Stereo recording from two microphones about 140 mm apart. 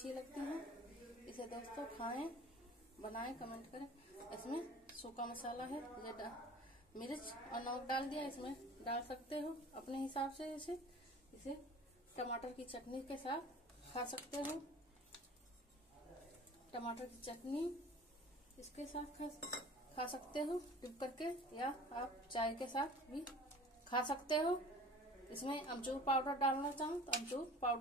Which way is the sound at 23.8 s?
30° left (ahead or behind).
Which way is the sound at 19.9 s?
35° left (ahead or behind).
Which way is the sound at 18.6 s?
50° left (ahead or behind).